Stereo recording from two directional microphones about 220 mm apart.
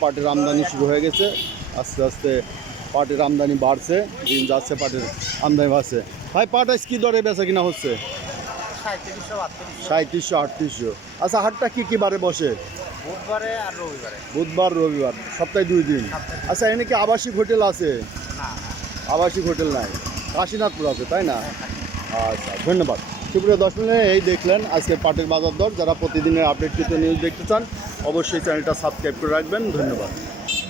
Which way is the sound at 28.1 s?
5° right (ahead or behind).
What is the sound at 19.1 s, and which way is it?
Speech, 20° right (ahead or behind).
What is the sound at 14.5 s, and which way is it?
Speech, 15° right (ahead or behind).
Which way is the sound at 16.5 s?
15° right (ahead or behind).